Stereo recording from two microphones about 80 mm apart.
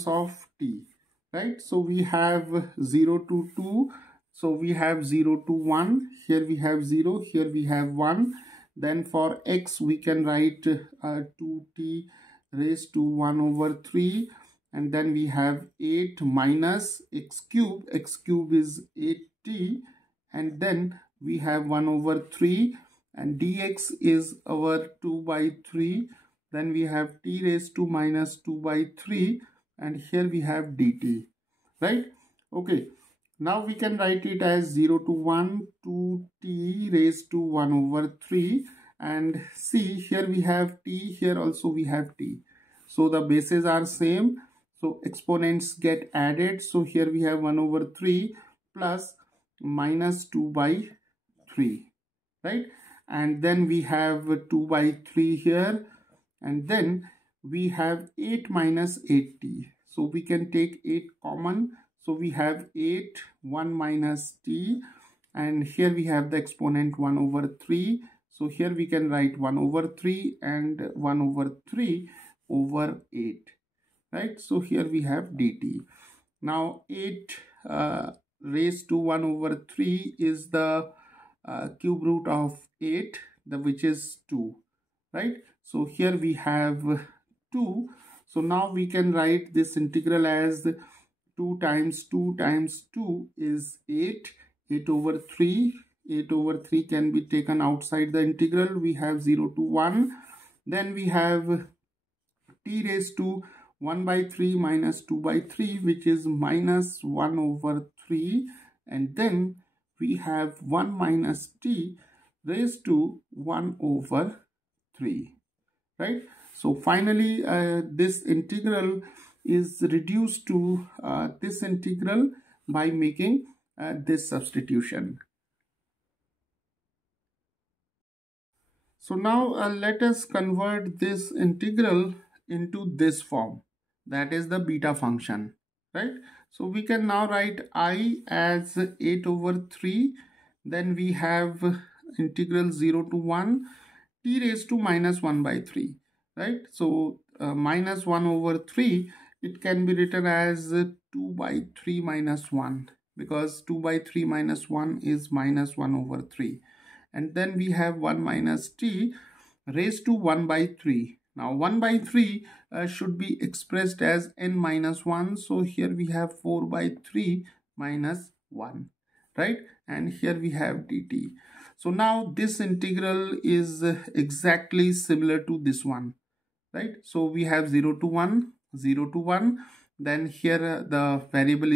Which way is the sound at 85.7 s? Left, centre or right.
Right.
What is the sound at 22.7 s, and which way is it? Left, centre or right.
Speech, right.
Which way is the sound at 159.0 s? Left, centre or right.
Centre.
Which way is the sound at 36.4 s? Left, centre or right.
Right.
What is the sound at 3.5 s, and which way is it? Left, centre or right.
Speech, right.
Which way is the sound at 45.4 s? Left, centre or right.
Right.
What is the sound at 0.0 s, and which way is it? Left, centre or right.
Speech, right.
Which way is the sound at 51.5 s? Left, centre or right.
Right.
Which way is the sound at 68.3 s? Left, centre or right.
Right.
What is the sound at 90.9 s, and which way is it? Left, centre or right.
Speech, right.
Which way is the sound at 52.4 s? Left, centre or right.
Right.